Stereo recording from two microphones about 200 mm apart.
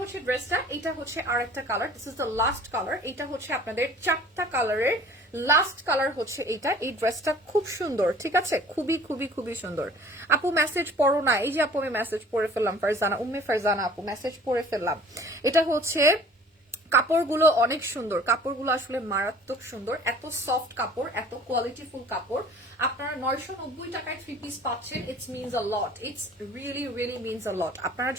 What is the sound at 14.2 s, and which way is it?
A woman's voice, 15° right (ahead or behind).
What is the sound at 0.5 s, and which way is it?
A woman's voice, 15° right (ahead or behind).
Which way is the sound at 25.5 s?
10° right (ahead or behind).